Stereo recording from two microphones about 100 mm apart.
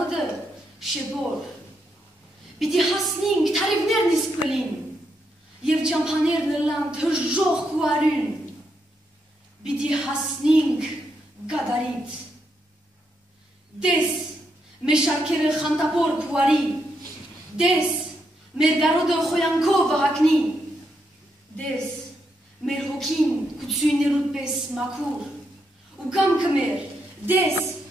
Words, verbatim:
Շեբոր, պիտի հասնինք թարիվներն իսկ կլին, և ճամփաներն ըլան թժժող քուարուն, պիտի հասնինք գադարիտ, դես մեր շարքերը խանտապոր քուարի, դես մեր գարոդը խոյանքով վահակնի, դես մեր հոգին կուցույներուտ պես մաքուր, ու կամքը մեր, դես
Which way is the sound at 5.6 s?
5° right (ahead or behind).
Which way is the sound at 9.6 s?
10° right (ahead or behind).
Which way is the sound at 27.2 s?
20° right (ahead or behind).